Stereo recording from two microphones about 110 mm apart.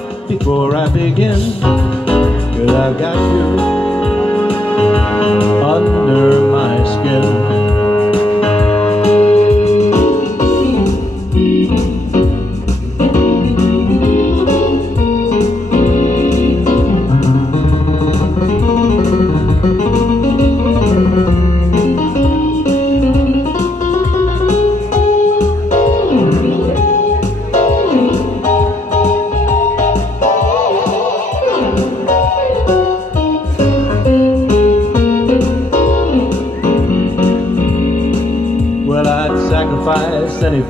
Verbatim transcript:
before I begin, girl, I've got you under my skin. Well, I'd sacrifice any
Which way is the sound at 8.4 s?
65° left (ahead or behind).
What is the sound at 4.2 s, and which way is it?
Music, 50° left (ahead or behind).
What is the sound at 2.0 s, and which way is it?
Music, 55° left (ahead or behind).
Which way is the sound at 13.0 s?
90° left.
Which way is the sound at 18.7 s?
90° left.